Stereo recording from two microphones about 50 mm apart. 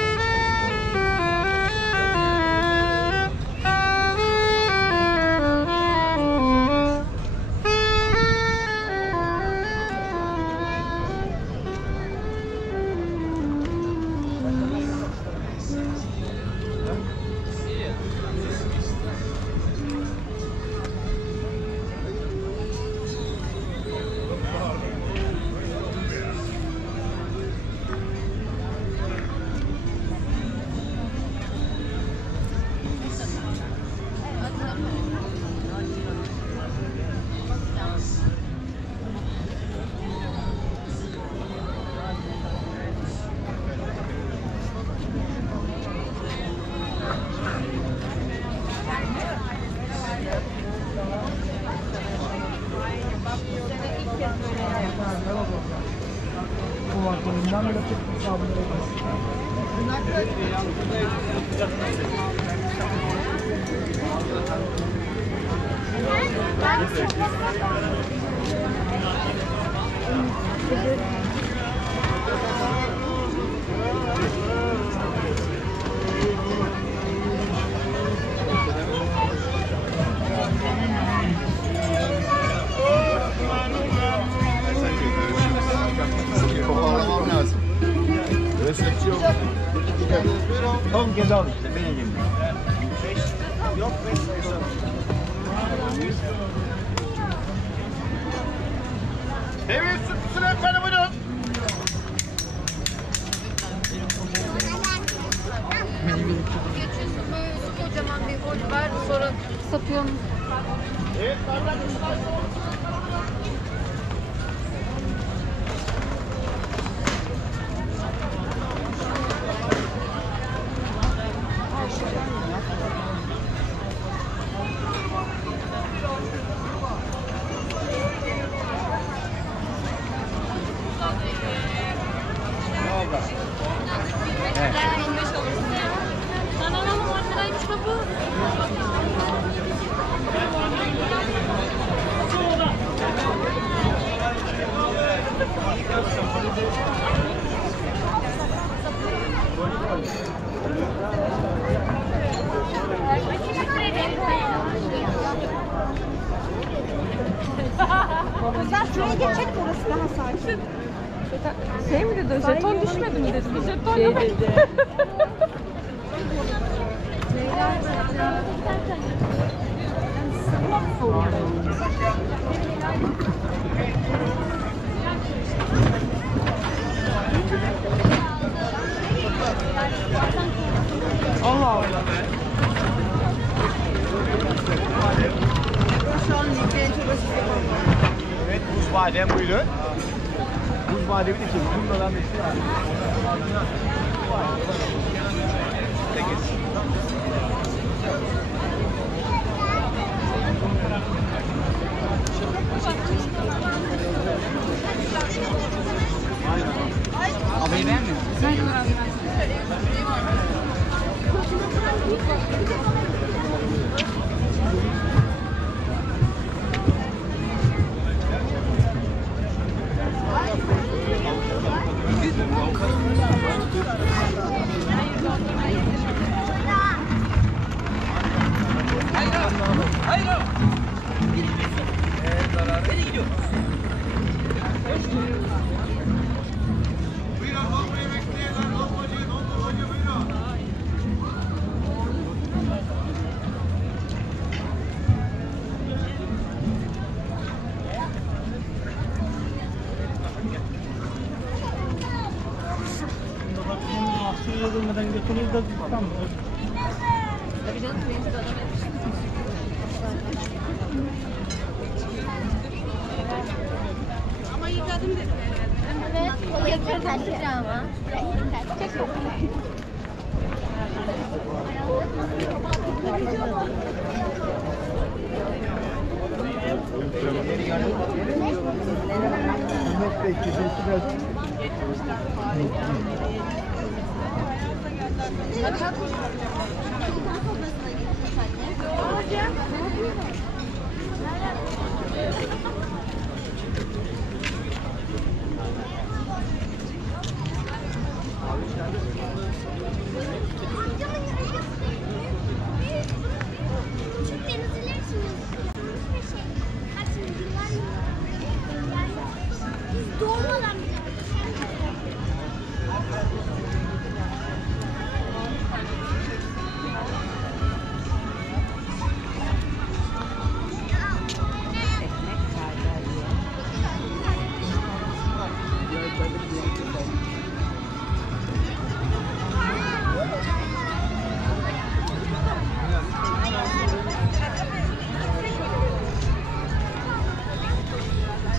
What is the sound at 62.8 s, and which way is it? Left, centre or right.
Run, centre.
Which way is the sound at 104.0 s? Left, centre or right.
Left.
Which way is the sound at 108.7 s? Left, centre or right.
Centre.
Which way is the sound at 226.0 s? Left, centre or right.
Centre.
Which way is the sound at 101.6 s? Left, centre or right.
Left.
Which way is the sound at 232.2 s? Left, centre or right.
Centre.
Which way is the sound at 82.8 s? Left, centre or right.
Centre.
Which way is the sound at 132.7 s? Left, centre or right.
Centre.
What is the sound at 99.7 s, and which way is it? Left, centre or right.
Speech, left.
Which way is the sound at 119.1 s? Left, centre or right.
Centre.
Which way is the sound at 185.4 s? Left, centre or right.
Centre.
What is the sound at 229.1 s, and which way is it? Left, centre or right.
Vehicle, centre.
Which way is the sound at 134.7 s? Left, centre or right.
Centre.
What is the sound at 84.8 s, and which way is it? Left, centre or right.
Music, centre.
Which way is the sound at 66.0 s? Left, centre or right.
Left.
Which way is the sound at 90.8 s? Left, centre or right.
Left.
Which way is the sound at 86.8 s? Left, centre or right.
Centre.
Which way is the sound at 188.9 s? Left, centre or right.
Left.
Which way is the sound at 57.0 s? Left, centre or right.
Left.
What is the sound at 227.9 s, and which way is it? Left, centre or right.
Music, centre.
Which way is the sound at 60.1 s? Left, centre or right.
Left.